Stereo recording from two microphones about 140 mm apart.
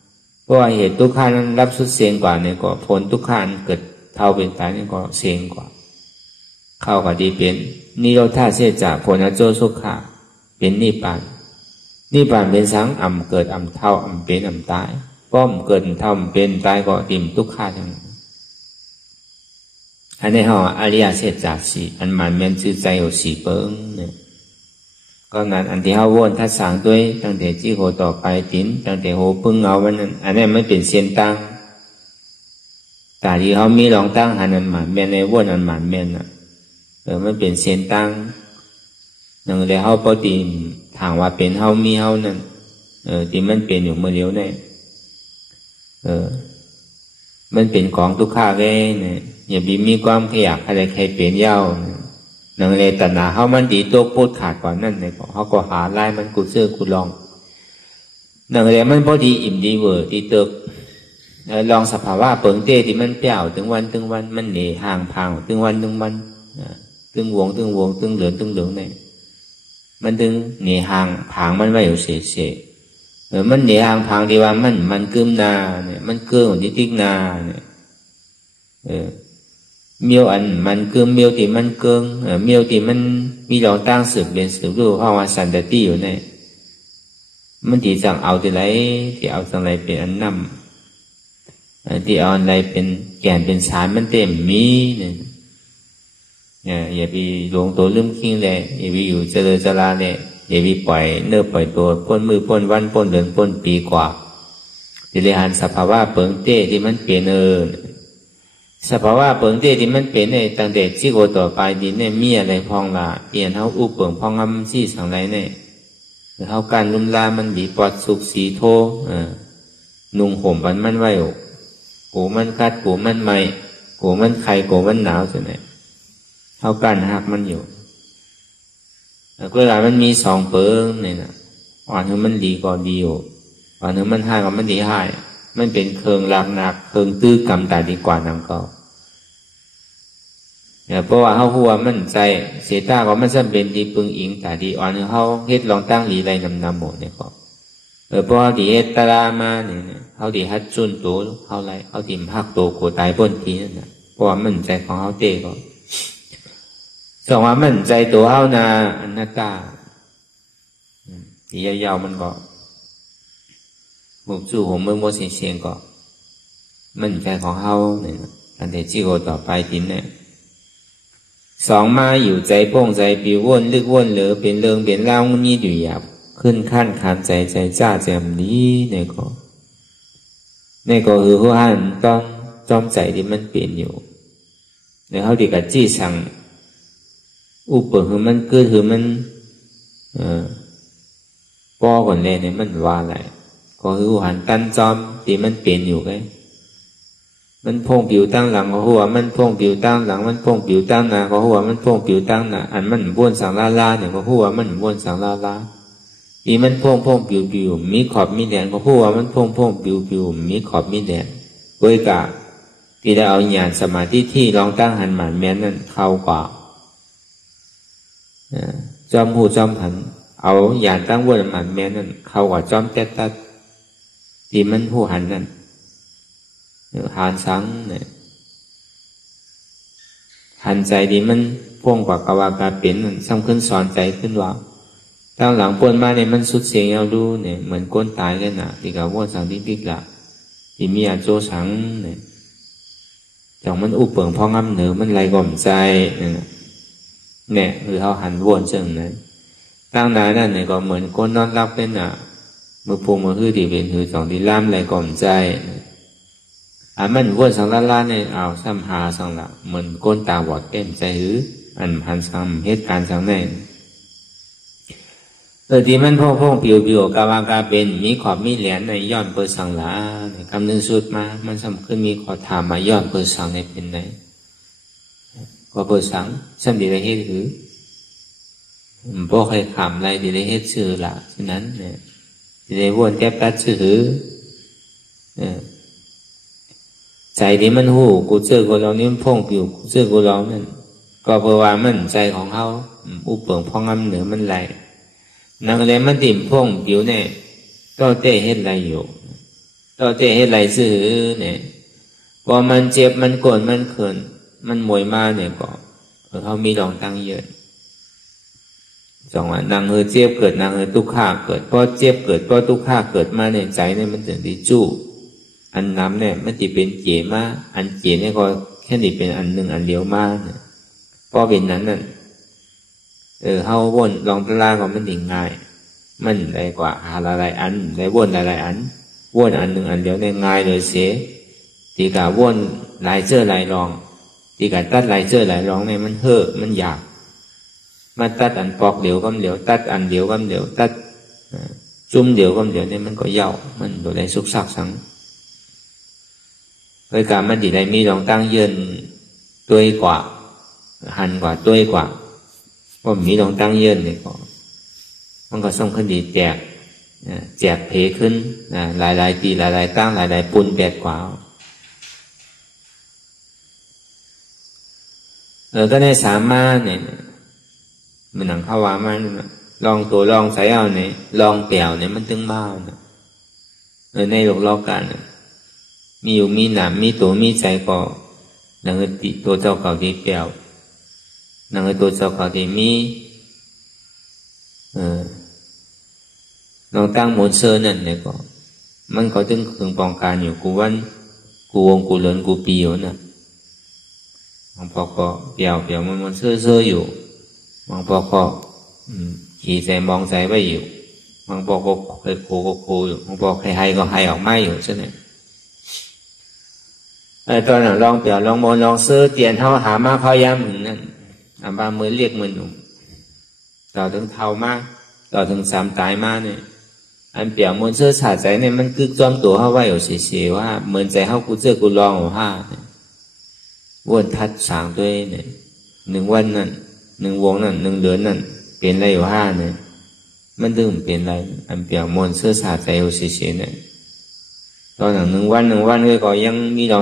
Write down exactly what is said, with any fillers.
เพราะว่าเหตุทุกข์นั้นรับสุดเสียงกว่าเนี่ยก็ผลทุกข์นั้นเกิดเท่าเป็นตายนี่ก็เสียงกว่าเข้ากับดีเป็นนิโรธาเสียจากผลอโจสุขะเป็นนิพพานนิพพานเป็นสังอ่ำเกิดอ่ำเท่าอ่ำเป็นอ่ำตายป้อมเกิดเท่าเป็นตายก็ติ่มทุกข์ทั้งอันนี้ห่ออริยเสียจากสี่อันมันเป็นชื่อใจอยู่สี่เปิ้งเนี่ยก็งั้นอันที่เขาวนทัดสางด้วยตั้งแต่จี้โหต่อไปติ้นตั้งแต่โหพึ่งเงาวันนั้นอันนี้ไม่เป็นเสียนตั้งแต่ที่เขามีลองตั้งอันนั้นหมันแม่ในวนอันหมันแม่น่ะเออไม่เป็นเสียนตั้งนั่นเลยเขาปกติถามว่าเป็นเขามีเขานั่นเออที่มันเป็นอยู่เมื่อเดียวเนี่ยเออมันเป็นของทุกข้าแก่เนี่ยอย่าบีมีความขยักอะไรใครเปลี่ยนเย้านั่นเลยตัณหาเขามันดีตัวพูดขาดกว่านั่นเนี่ยเขาก็หาไล่มันกุเสื้อกุลองนั่นเลยมันพอดีอิ่มดีเวอร์ที่เติบลองสภาวะเปิงเต้ที่มันเปล่าถึงวันถึงวันมันหนีห่างพังถึงวันถึงวันถึงวงถึงวงถึงเหลืองถึงเหลืองเนี่ยมันถึงหนีห่างพังมันไว้อยู่เสียเสียเออมันหนีห่างพังดีว่ามันมันกึมนาเนี่ยมันเกลื่อนที่ติ๊กนาเนี่ยเออเมียวอันมันเกิงเมียวที่มันเกิงเออเมียวที่มันมีลองตั้งสืบเป็นสืบรู้เพราะว่าสันตติอยู่เนี่ยมันที่จังเอาที่ไรที่เอาจังไรเป็นอันนำที่เอาอะไรเป็นแก่นเป็นสารมันเต็มมีเนี่ยอย่าไปหลงตัวลืมคิงเลยอย่าไปอยู่เจริญจราเลยอย่าไปปล่อยเนื้อปล่อยตัวพ้นมือพ้นวันพ้นเดือนพ้นปีกว่าที่เลยหันสภาวะเปิงเต้ที่มันเปลี่ยนเออสภาวะเปิงเต้ที่มันเป็นในตั้งแต่ที่โกต่อไปดินเนี่ยมีอะไรพองละเปลี่ยนเขาอุปเปิงพองงำซี่สังไรเนี่ยเขาการลุมลามันบีปอดสุกสีโทอ่านุ่งห่มมันมันไว้กูมันกัดกูมันไม่กูมันไข่กูมันหนาวใช่ไหมเขาการหักมันอยู่แล้วก็หลายมันมีสองเปิงเนี่ยนะอ่อนคือมันดีก่อนดีอยู่อ่อนคือมันให้กับมันดีให้มันเป็นเคืองหลักหนักเคืองตื้อกำตาดีกว่านังก็เพราะว่าเขาหัวมันใจเสียตาก็มันจำเป็นที่ปึงอิงแต่ดีอ่อนเขาเฮ็ดลองตั้งหลีไรนำนำหมดเนี่ยก็เออเพราะเขาดีเฮ็ดตารามาเนี่ยเขาดีฮัดจุนตัวเขาไรเขาถิ่มหักตัวโคตายพ้นทีนั่นนะเพราะว่ามันใจของเขาเตะก็สองว่ามันใจตัวเขานาอนัตตาทียาวๆมันก็บุกจู่หัวมือโมเสียงเสียงก็มันใจของเขาเนี่ยอันเดจิโกต่อไปตินเนี่ยสองมาอยู่ใจโป้งใจปิวว่นลึกว่นเหลือเป็นเรื่องเป็นเล่างี้อยู่หยาบขึ้นขั้นขานใจใจจ้าแจ่มนี้เนี่ยก็เนี่ยก็คือหัวหันต้องจอมใจที่มันเปลี่ยนอยู่ในเขาดีกับจี้สั่งอุปเปิงคือมันเกิดคือมันเอ่อป้อก่อนเลยเนี่ยมันว่าอะไรก็คือหันตันจอมที่มันเปลี่ยนอยู่ไงมันพงผิวตั้งหลังก็หัวมันพงผิวตั้งหลังมันพงผิวตั้งหน้าก็หัวมันพงผิวตั้งหน้าอันมันบ้วนสังลาลาเนี่ยก็หัวมันบ้วนสังลาลาที่มันพงพงผิวผิวมีขอบมีแดนก็หัวมันพงพงผิวผิวมีขอบมีแดนโดยกะที่ได้เอาญาณสมาธิที่ลองตั้งหันหมันแม้นนั่นเข้ากว่าจอมหูจอมหันเอาญาณตั้งวนหมันแม้นนั่นเข้ากว่าจอมแตะตัดที่มันหูหันนั่น Hansangหันใจดีมันพ่วงกว่ากาวากาเปลี่ยนสำคัญสอนใจขึ้นว่าตั้งหลังปนมาเนี่ยมันสุดเสียงเอาดูเนี่ยเหมือนก้นตายกันนะที่กับว่าสังที่พิกละที่มีอาโจสังเนี่ยจังมันอุปเปิงพ่องำเหนือมันไหลก่อมใจเนี่ยเนี่ยคือเขาหันวนเชิงนั้นตั้งนานนั่นเนี่ยก็เหมือนก้นนอนรับเป็นอ่ะมือพวงมือคือที่เป็นคือสองที่ล่ามไหลก่อมใจอ่ะมันวนสังล้านล้านเนี่ยเอาซ้ำหาสังละเหมือนก้นตาบอดเป็นใจหืออันหันซ้ำเหตุการณ์สังแน่เออที่มันพ่อพ่อผิวผิวกาวากาเป็นมีขอบมีเหรียญในย้อนเปิดสังละคำนึงสุดมามันสำคัญมีขอถามมาย้อนเปิดสังในเป็นไหนก็เปิดสังสัมดีได้เหตุหือพ่อใครขำอะไรดีได้เหตุชื่อละฉะนั้นเนี่ยดีได้วนแก้ปัดชื่อหือใจที่มันหูกูเจอกูเรานี่มันพ่องผิวกูเจอกูเรานั่นก็เพราะว่ามันใจของเขาอุปเปิงพองำเหนือมันไหลนังเลยมันติ่มพ่องผิวเนี่ยก็เตะเฮ็ดไรอยู่ก็เตะเฮ็ดไรซื่อเนี่ยพอมันเจ็บมันโกรธมันเขินมันมวยมาเนี่ยก็เขามีดองตั้งเยอะจังหวะนางเฮอเจ็บเกิดนางเฮอทุกข์ขาเกิดพอเจ็บเกิดพอทุกข์ขาเกิดมาในใจเนี่ยมันถึงที่จู้อันน้ำเนี่ยมันจะเป็นเจมาอันเจเนี่ยก็แค่นี้เป็นอันหนึ่งอันเดียวมากเนี่ยพอเป็นนั้นนั่นเออเฮาวนลองตลาก็มันดิ่งง่ายมันได้กว่าหาหลายอันได้วนหลายอันวนอันหนึ่งอันเดียวได้ง่ายเลยเสียตีกาวนหลายเจ้อหลายรองตีกาตัดหลายเจ้อหลายรองเนี่ยมันเห่อมันอยากมาตัดอันปอกเดียวก็เดียวตัดอันเดียวก็เดียวตัดจุ่มเดียวก็เดียวเนี่ยมันก็เย่ามันตัวได้สุกซักสังโดยการมันดีได้มีดองตั้งยืนตัวกว่าหันกว่าตัวกว่าว่ามีดองตั้งยืนเนี่ยก็มันก็ส่งขึ้นดีแจกแจกเพขึ้นหลายหลายตีหลายหลายตั้งหลายหลายปุ่นแปดกว่าเออก็ได้สามารถเนี่ยมันหนังข้าววามันลองตัวลองใส่เอาเนี่ยลองเปี่ยวเนี่ยมันตึงเบ้าเนี่ยเออในโลกโลกกันมีอยู่มีหนามมีตัวมีใจก็นังเอติตัวเจ้าเขาที่เปล่านังเอตัวเจ้าเขาที่มีเออลองตั้งหมดเซอร์นั่นเนี่ยก็มันก็จึงถึงปองการอยู่กูวันกูวงกูเลินกูปีอยู่น่ะบางพอก็เปล่าเปล่ามันมันเซอร์เซอร์อยู่บางพอก็ขี่ใจมองใจไว้อยู่บางพอก็เคยโคก็โคอยู่บางพอใครให้ก็ให้ออกไม่อยู่ใช่ไหมไอ้ตอนนั้นลองเปลี่ยนลองมนลองซื้อเตียนเท่าหามาเขาย้ำเหมือนนั่นอ่ะบางมือเรียกมือหนุ่มต่อถึงเท่ามากต่อถึงสามตายมากเนี่ยอันเปลี่ยนมนซื้อฉาใจเนี่ยมันคือจอมตัวเขาไว้อยู่เฉยๆว่าเหมือนใจเขากูเจอกูลองหัวผ้าวนทัดสางด้วยเนี่ยหนึ่งวันนั่นหนึ่งวงนั่นหนึ่งเดือนนั่นเปลี่ยนอะไรอยู่ห้าเนี่ยมันดึงเปลี่ยนอะไรอันเปลี่ยนมนซื้อฉาใจอยู่เฉยๆเนี่ยตอนหนึ่งหนึ่งวันหนึ่งวันก็ยังมี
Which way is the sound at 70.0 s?
15° right (ahead or behind).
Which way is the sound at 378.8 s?
10° right (ahead or behind).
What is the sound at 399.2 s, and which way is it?
A man's voice, 10° right (ahead or behind).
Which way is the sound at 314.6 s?
Centre (ahead or behind).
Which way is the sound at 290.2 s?
10° right (ahead or behind).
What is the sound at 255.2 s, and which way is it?
A man's voice, 15° right (ahead or behind).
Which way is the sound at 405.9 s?
25° left (ahead or behind).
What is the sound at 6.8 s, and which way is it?
Speech, 5° right (ahead or behind).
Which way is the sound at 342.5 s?
15° right (ahead or behind).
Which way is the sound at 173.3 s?
5° right (ahead or behind).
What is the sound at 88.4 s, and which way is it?
Mantra, 20° right (ahead or behind).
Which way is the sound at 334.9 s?
15° right (ahead or behind).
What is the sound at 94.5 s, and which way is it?
Mantra, 5° right (ahead or behind).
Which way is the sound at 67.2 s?
10° right (ahead or behind).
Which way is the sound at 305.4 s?
5° right (ahead or behind).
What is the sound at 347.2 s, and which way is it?
A man's voice, 15° right (ahead or behind).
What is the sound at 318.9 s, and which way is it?
A man's voice, 15° right (ahead or behind).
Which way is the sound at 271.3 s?
10° right (ahead or behind).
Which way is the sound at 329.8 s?
5° right (ahead or behind).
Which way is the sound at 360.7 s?
20° right (ahead or behind).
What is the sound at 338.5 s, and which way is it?
A man's voice, 10° right (ahead or behind).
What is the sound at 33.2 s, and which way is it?
A man's voice, 10° right (ahead or behind).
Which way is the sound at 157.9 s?
15° right (ahead or behind).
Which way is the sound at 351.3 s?
5° right (ahead or behind).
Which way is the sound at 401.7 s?
15° right (ahead or behind).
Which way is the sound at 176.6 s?
15° right (ahead or behind).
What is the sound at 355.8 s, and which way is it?
A man's voice, 20° right (ahead or behind).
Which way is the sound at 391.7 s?
5° right (ahead or behind).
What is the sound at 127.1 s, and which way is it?
A man's voice, centre (ahead or behind).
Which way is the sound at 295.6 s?
15° right (ahead or behind).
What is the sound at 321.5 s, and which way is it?
A man's voice, 15° right (ahead or behind).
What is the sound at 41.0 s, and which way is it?
A man's voice, 15° right (ahead or behind).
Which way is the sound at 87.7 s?
5° right (ahead or behind).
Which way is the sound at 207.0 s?
Centre (ahead or behind).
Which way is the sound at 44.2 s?
15° right (ahead or behind).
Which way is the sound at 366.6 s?
5° right (ahead or behind).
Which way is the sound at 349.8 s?
10° right (ahead or behind).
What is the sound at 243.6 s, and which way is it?
A man's voice, 5° right (ahead or behind).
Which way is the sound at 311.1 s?
15° right (ahead or behind).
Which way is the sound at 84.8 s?
Centre (ahead or behind).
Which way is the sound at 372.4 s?
5° right (ahead or behind).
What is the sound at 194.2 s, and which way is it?
A man's voice, 10° right (ahead or behind).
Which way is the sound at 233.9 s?
15° right (ahead or behind).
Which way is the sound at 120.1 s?
5° right (ahead or behind).